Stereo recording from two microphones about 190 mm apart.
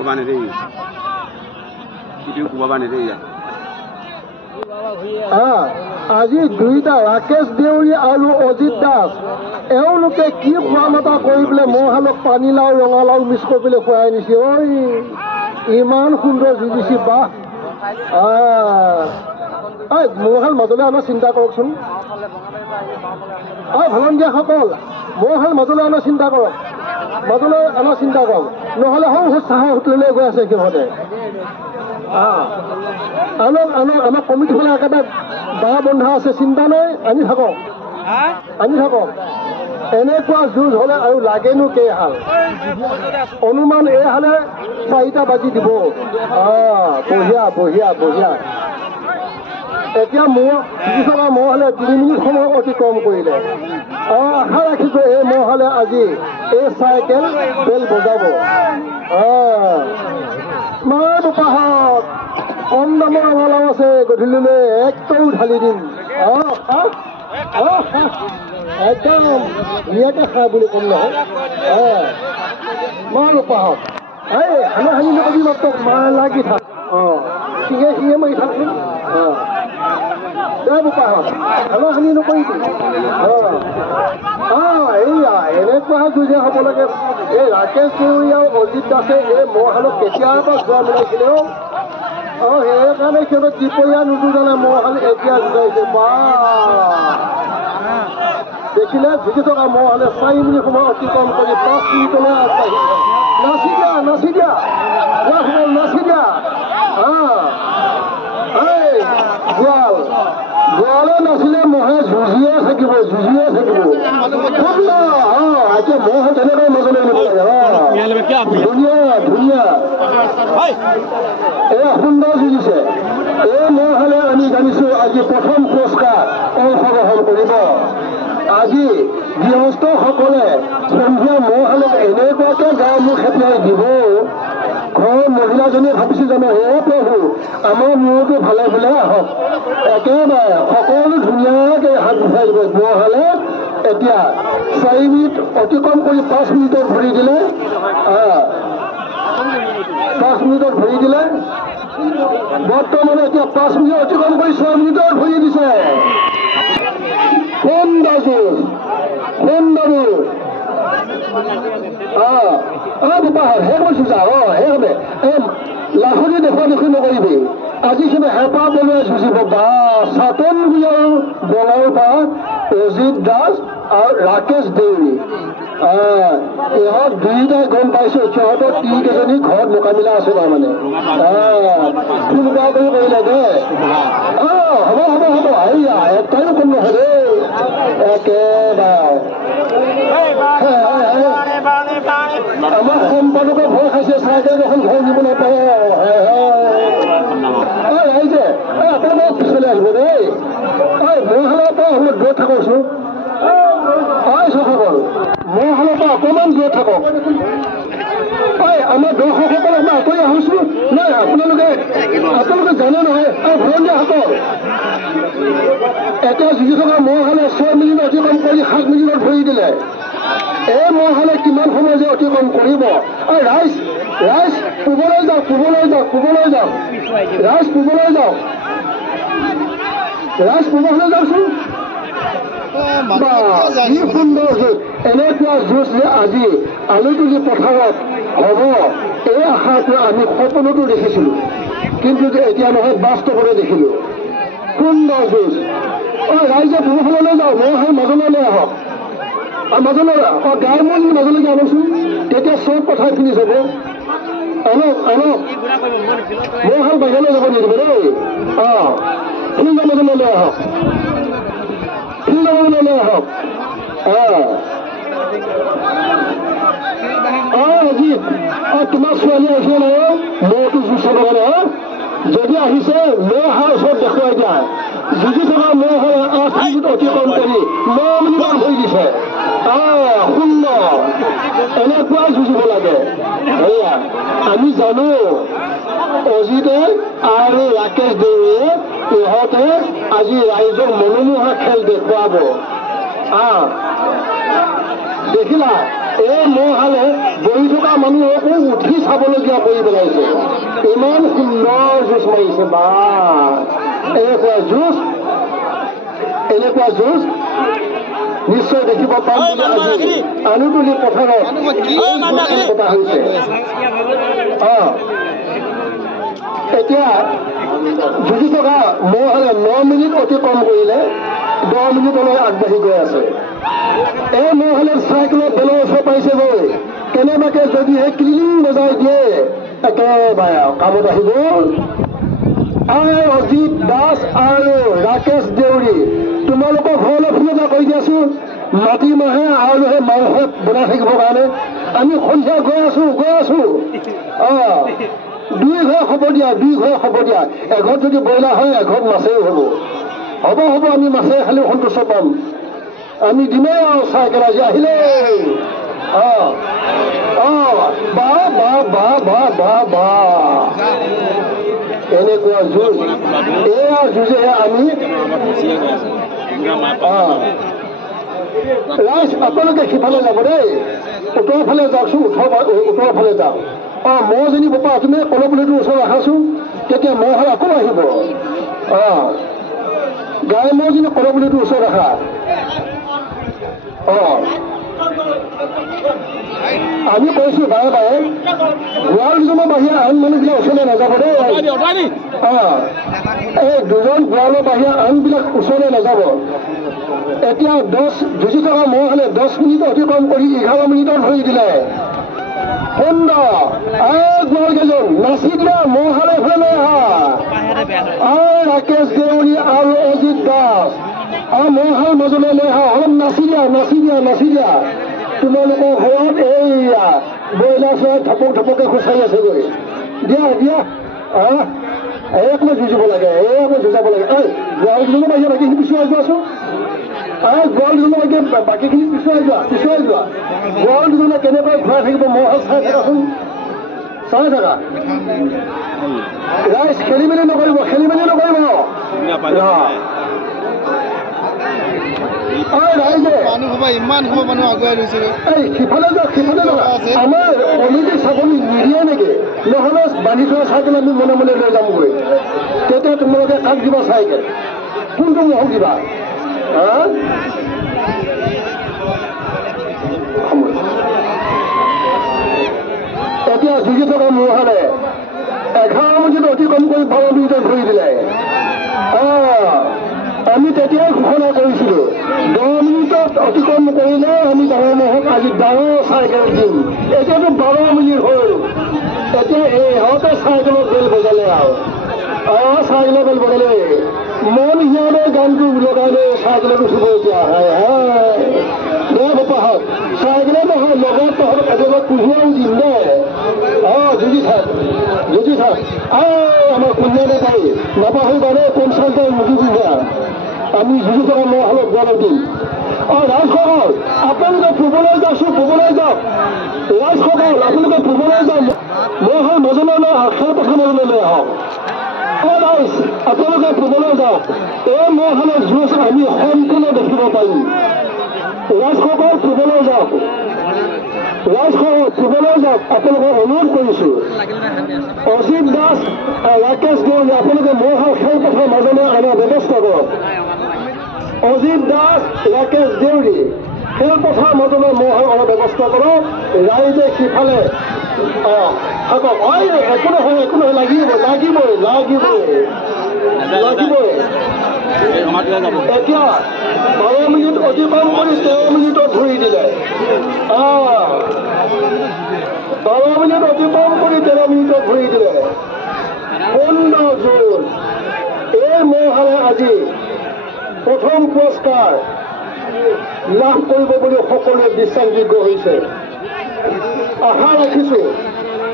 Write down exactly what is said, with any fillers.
Bane re video ku bane re ya ah আজি দুইটা রাকেশ দেউৰী আৰু অজিত দাস এওঁলোকে কি খোৱামতা কৰি পেলাই মহালক পানীলাও ৰঙালাও মিক্স কৰি পেলাই খুৱাই নিছে ঐ ইমান সুন্দৰ জিনিছি বাহ আহ এই মহাল মাজলৈ আমাৰ চিন্তা কৰকচোন আহ ভলন্তীয়াসকল মহাল মাজলৈ আমাৰ চিন্তা কৰক মাজলৈ আমাৰ চিন্তা কৰক নহ'লে সৌ চাহ হোটেললৈ গৈ আছে সিহঁতে আহ আনক আনক আমাৰ কমিটিফালে একেবাৰে বাঁহ বন্ধা আছে চিন্তা নাই আনি থাকক আনি থাকক এনেকুৱা যুঁজ হ'লে আৰু লাগেনো কেইহাল অনুমান এই হালে চাৰিটা বাজি দিব বঢ়িয়া বঢ়িয়া বঢ়িয়া এতিয়া মোৰ চিকিৎসকৰ মহালে তিনি মিনিট সময় অতি কম কৰিলে আৰু আশা ৰাখিছোঁ এই মহালে আজি এই চাইকেল বেল বজাব ইমান উপাহত কম দামৰ ৰঙালাও আছে গধূলিলৈ একদম ঢালি দিম একদম ধুনীয়াকৈ খাই বুলি কম নহয় ইমান উপাহত এই হানা হানি নকবি মাত্ৰ মাৰ লাগি থাক অঁ শিঙে শিঙে মাৰি থাকচোন অঁ দেৱ উপাহত হানা হানি নকৰিবি অঁ অঁ এইয়া এনেকুৱা যুঁজে হ'ব লাগে এই ৰাকেশ দেউৰী আৰু অজিত দাসে এই মহালক কেতিয়াবা যোৱা মিলাইছিলে অঁ সেইকাৰণে সিহঁতক দুপৰীয়া নুজুজানে মহাল এতিয়া যুঁজাইছে বা দেখিলে জিকি থকা মহালে চাৰি মিনিট সময় অতিক্ৰম কৰি পাঁচ মিনিটলৈ আগবাঢ়িছে নাচি দিয়া নাচি দিয়া নাচি দিয়া এই গোৱাল গোৱালে নাচিলে মহে যুঁজিয়ে থাকিব যুঁজিয়ে থাকিব এতিয়া মহে তেনেকৈ মাজলৈ নিব লাগে ধুনীয়া ধুনীয়া এয়া সুন্দৰ যুঁজিছে এই মহালে আমি জানিছোঁ আজি প্ৰথম পুৰস্কাৰ অংশগ্ৰহণ কৰিব আজি গৃহস্থসকলে সন্ধিয়া মহালক এনেকুৱাকৈ গাঁও মুখ খেপিয়াই দিব ঘৰৰ মহিলাজনীয়ে ভাবিছোঁ জানো হে প্ৰভু আমাৰ মূৰটো ভালে ভালে আহক একেবাৰে সকলো ধুনীয়াকৈ হাত উঠাই দিব মহালে এতিয়া চাৰি মিনিট অতিক্ৰম কৰি পাঁচ মিনিটত ভৰি দিলে পাঁচ মিনিটত ভৰি দিলে বৰ্তমানে এতিয়া পাঁচ মিনিট অতিক্ৰম কৰি ছয় মিনিটত ভৰি দিছে সুন্দৰ যুঁজ সুন্দৰ যুঁজ অঁ অঁ দুপাহৰ শেষ কৈছোঁ যা অঁ শেষ হবে এই লাহৰি দেখুৱা দেখি নকৰিবি আজি সিহঁতে হেঁপাহ বলুৱাই যুঁজিব বা চাতন গুৰিৰ বঙাৰ পৰা অজিত দাস আৰু ৰাকেশ দেউৰী ইহঁত দুয়োটাই গম পাইছোঁ সিহঁতৰ তিনিকেইজনী ঘৰত মোকামিলা আছে তাৰমানে ফোন কৰা কৰি কৰিলে দে অঁ হ'ব হ'ব হ'ব আহিয়া একটাইও কম নহয় দেই একেবাৰে আমাৰ সম্পাদকে ভয় খাইছে চাইকেল এখন ঘৰ দিব নাপায় ৰাইজে আপোনালোকক পিছলৈ আহিব দেই মহালৰ পৰা অকণমান দূৰত থাকোঁচোন হয় চকল মহালৰ পৰা অকণমান দূৰত থাকক হয় আমাৰ দৰ্শকসকলক মই আঁতৰি আহিছোঁ নাই আপোনালোকে আপোনালোকে জানে নহয় আৰু ভৰঞ্জীয়াসকল এতিয়া যিকি থকা মহালে ছয় মিনিট অতিক্ৰম কৰি সাত মিনিটত ভৰি দিলে এই মহালে কিমান সময় যে অতিক্ৰম কৰিব আৰু ৰাইজ ৰাইজ পূবলৈ যাওক পূবলৈ যাওক পূবলৈ যাওক ৰাইজ পূবলৈ যাওক ৰাইজ পূবলৈ যাওকচোন কি সুন্দৰ যুঁজ এনেকুৱা যুঁজ যে আজি আলুতুলি পথাৰত হ'ব এই আশাটো আমি সপোনতো দেখিছিলোঁ কিন্তু এতিয়া নহয় বাস্তৱতে দেখিলোঁ সুন্দৰ যুঁজ অঁ ৰাইজে পূবফাললৈ যাওক মহাল মাজলৈ আহক আৰু মাজলৈ অঁ গাঁৱৰ মূল মাজলৈকে আনোচোন তেতিয়া চব কথাখিনি যাব আনক আনক মহাল বাহিৰলৈ যাব নিদিব দেই অঁ ফিল্ডৰ মাজলৈ আহক ফিল্ডৰ মাজলৈ আহক অঁ অঁ আজি অঁ তোমাৰ ছোৱালী আহিছে নহয় মইতো যুঁজ চাব কাৰণে হা যদি আহিছে মহাৰ ওচৰত দেখুৱাই দিয়া যুঁজি থকা মহৰ আঠ মিনিট অতিক্ৰম কৰি ন মিনিটমান হৈ দিছে সুন্দৰ এনেকুৱা যুঁজিব লাগে এয়া আমি জানো অজিতে আৰু ৰাকেশ দেৱীয়ে ইহঁতে আজি ৰাইজক মনোমোহা খেল দেখুৱাব। দেখিলা এই মহালে বহি থকা মানুহকো উঠি চাবলগীয়া কৰি পেলাইছে। ইমান সুন্দৰ যুঁজ মাৰিছে বা এনেকুৱা যুঁজ এনেকুৱা যুঁজ নিশ্চয় দেখিব পাম বুলি আজি আনুতলী পথাৰত পতা হৈছে। এতিয়া যুঁজি থকা মহালে ন মিনিট অতি কম কৰিলে দহ মিনিটলৈ আগবাঢ়ি গৈ আছে। এই মহালে চাইকেলত বেলৰ ওচৰ পাইছে গৈ কেনেবাকে যদিহে ক্লিং বজাই দিয়ে একেবাৰে কামত আহিব। অজিত দাস আৰু ৰাকেশ দেউৰী তোমালোকক ঘৰলৈ ফোন এটা কৰি দিয়াছো মাটি মাহে আৰু সেই মাংস বনাই থাকিবৰ কাৰণে আমি সন্ধিয়া গৈ আছো গৈ আছো অ দুই ঘৰ খবৰ দিয়া দুই ঘৰ খবৰ দিয়া এঘৰত যদি ব্ৰইলাৰ হয় এঘৰত মাছেই হ'ব হ'ব হ'ব আমি মাছে খালি সন্তুষ্ট পাম আমি দিমেই আৰু চাইকেল আজি আহিলে অ অ বা বা বা বা বা বা এনেকুৱা যুঁজ এয়া যুঁজেহে আমি ৰাইজ আপোনালোকে সিফালে যাব দেই উত্তৰ ফালে যাওকচোন উত্তৰ ফালে যাওক অ মহ যদি বাপা তুমি কলপুলিটোৰ ওচৰত ৰাখাচোন তেতিয়া মহ হৈ আকৌ আহিব অ গাই মহ যদি কলপুলিটোৰ ওচৰত ৰাখা অ আমি কৈছো বাৰে বাৰে গোৱাল দুজনৰ বাহিৰে আন মানুহবিলাক ওচৰলৈ নাযাব দেই অ এই দুজন গোৱালৰ বাহিৰে আনবিলাক ওচৰলৈ নাযাব। এতিয়া দহ যুঁজি থকা মহ হলে দহ মিনিট অতিক্ৰম কৰি এঘাৰ মিনিটত ধৰি দিলে সুন্দৰ গোৱাল কেইজন নাচি দিয়া মহ হালে ফালে আহা ৰাকেশ দেউৰী আৰু অজিত দাস আৰু মহাৰ মাজলৈ লৈ আহা অলপ নাচি দিয়া নাচি দিয়া নাচি দিয়া তোমালোকৰ ঘৰত এইয়া ব্ৰইলাৰ চৰাই থপক থপকে খোজকাঢ়ি আছেগৈ দিয়া দিয়া আহ এই অকণমান যুঁজিব লাগে এই অকণমান যুঁজাব লাগে এই গোৱাল দুজনৰ বাহিৰে বাকীখিনি পিছুৱাই যোৱাচোন আহ গোৱাল দুজনৰ বাহিৰে বাকীখিনি পিছুৱাই যোৱা পিছুৱাই যোৱা গোৱাল দুজনে কেনেকৈ ঘূৰাই থাকিব মহা চাই থাকাচোন চাই থাকা ৰাইজ খেলি মেলি নকৰিব খেলি মেলি নকৰিব ইমান সময় মানুহ আগুৱাই লৈছে সিফালে যাওক সিফালে যাওক আমাৰ কমিটি চাবলৈ নিদিয়ে নেকি নহ'লে বান্ধি থোৱা চাইকেল আমি মনে মনে লৈ যামগৈ তেতিয়া তোমালোকে কাক দিবা চাইকেল কোনটো মহক দিবা হা এতিয়া যুঁজি থকা মহালে এঘাৰ মিনিট অতিক্ৰম কৰি বাৰ মিনিটত ধৰি দিলে আমি তেতিয়াই ঘোষণা কৰিছিলো দহ মিনিটত অতিক্ৰম কৰিলে আমি ডাঙৰ মহক আজি ডাঙৰ চাইকেল দিম এতিয়াতো বাৰ মিনিট হ'ল এতিয়া ইহঁতে চাইকেলত বেল বজালে আৰু অঁ চাইকেলৰ বেল বজালে মন সিহঁতে গানটো লগাই লৈ চাইকেলত উঠিব এতিয়া হাই হাই দে বাপাহঁত চাইকেলে নহয় লগত তহঁত কেতিয়াবা কুঁহিয়াও দিম দে অঁ যুঁজি থাক যুঁজি থাক আমাৰ কুঁহিয়া নাপায় নাপাহৰি বাৰু পঞ্চাছটা মুঠি কুঁহিয়া আমি যুঁজি থকা মই অলপ গোৱালত দিম অঁ ৰাজসকল আপোনালোকে ফুবলৈ যাওকচোন ফুবলৈ যাওক ৰাজসকল আপোনালোকে ফুবলৈ যাওক মই হয় মাজলৈ লৈ আহক খেলপথাৰ মাজলৈ লৈ আহক অঁ ৰাইজ আপোনালোকে ফুবলৈ যাওক এই মহলে যুঁজ আমি সম্পূৰ্ণ দেখিব পাৰিম ৰাজসকল ফুবলৈ যাওক ৰাজসকল ফুবলৈ যাওক আপোনালোকক অনুৰোধ কৰিছো অজিত দাস ৰাকেশ দেউৰী আপোনালোকে মহৰ খেলপথাৰ মাজলৈ অনাৰ ব্যৱস্থা কৰক অজিত দাস ৰাকেশ দেউৰী খেলপথাৰ মাজলৈ মহৰ অনাৰ ব্যৱস্থা কৰক ৰাইজে সিফালে অঁ থাকক ঐ একো নহয় একো নহয় লাগিবই লাগিবই লাগিবই লাগিবই এতিয়া বাৰ মিনিট অতিক্ৰম কৰি তেৰ মিনিটত ধৰি দিলে অঁ বাৰ মিনিট অতিক্ৰম কৰি তেৰ মিনিটত ধৰি দিলে সুন্দৰ জোৰ এই মহালে আজি প্ৰথম পুৰস্কাৰ লাভ কৰিব বুলি সকলোৱে বিশ্বাসযোগ্য হৈছে আশা ৰাখিছো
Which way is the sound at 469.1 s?
50° right (ahead or behind).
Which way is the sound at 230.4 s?
50° right (ahead or behind).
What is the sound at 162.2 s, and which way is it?
Speech, 55° right (ahead or behind).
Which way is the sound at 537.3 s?
45° right (ahead or behind).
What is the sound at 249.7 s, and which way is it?
Speech, 50° right (ahead or behind).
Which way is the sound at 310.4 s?
50° right (ahead or behind).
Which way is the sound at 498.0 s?
45° right (ahead or behind).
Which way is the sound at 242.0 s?
55° right (ahead or behind).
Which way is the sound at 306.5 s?
45° right (ahead or behind).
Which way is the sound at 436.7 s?
50° right (ahead or behind).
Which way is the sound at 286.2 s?
40° right (ahead or behind).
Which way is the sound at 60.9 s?
55° right (ahead or behind).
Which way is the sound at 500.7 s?
45° right (ahead or behind).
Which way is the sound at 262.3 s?
50° right (ahead or behind).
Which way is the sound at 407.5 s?
40° left (ahead or behind).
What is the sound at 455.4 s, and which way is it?
A man's voice, 55° right (ahead or behind).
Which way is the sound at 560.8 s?
45° right (ahead or behind).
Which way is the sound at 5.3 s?
60° right (ahead or behind).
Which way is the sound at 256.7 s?
45° right (ahead or behind).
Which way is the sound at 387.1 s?
50° right (ahead or behind).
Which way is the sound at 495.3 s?
45° right (ahead or behind).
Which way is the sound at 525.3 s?
45° right (ahead or behind).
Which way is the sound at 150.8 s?
60° right (ahead or behind).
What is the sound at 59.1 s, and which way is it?
A man's voice, 55° right (ahead or behind).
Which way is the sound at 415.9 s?
50° right (ahead or behind).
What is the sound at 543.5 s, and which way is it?
Speech, 25° right (ahead or behind).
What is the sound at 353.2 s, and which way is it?
A man's voice, 45° right (ahead or behind).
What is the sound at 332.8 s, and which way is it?
A man's voice, 50° right (ahead or behind).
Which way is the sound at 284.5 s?
40° right (ahead or behind).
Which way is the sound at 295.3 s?
45° right (ahead or behind).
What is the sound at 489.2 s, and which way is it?
A man's voice, 45° right (ahead or behind).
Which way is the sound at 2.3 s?
90° right.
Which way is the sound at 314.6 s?
50° right (ahead or behind).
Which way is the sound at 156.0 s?
40° right (ahead or behind).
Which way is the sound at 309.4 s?
25° right (ahead or behind).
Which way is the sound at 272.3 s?
45° right (ahead or behind).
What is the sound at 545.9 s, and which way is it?
A man's voice, 40° right (ahead or behind).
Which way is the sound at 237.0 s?
50° right (ahead or behind).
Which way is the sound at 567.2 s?
45° right (ahead or behind).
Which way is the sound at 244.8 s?
50° right (ahead or behind).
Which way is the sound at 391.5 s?
25° right (ahead or behind).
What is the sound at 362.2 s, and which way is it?
A man's voice, 50° right (ahead or behind).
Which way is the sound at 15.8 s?
60° right (ahead or behind).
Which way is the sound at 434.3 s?
50° right (ahead or behind).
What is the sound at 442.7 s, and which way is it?
A man's voice, 50° right (ahead or behind).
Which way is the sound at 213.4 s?
50° right (ahead or behind).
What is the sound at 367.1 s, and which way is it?
A man's voice, 50° right (ahead or behind).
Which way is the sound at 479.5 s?
45° right (ahead or behind).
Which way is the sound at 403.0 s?
50° right (ahead or behind).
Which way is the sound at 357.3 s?
45° right (ahead or behind).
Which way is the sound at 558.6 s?
45° right (ahead or behind).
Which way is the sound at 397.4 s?
50° right (ahead or behind).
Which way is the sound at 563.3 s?
45° right (ahead or behind).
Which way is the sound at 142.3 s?
65° right (ahead or behind).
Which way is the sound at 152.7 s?
65° right (ahead or behind).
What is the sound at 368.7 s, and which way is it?
A man's voice, 50° right (ahead or behind).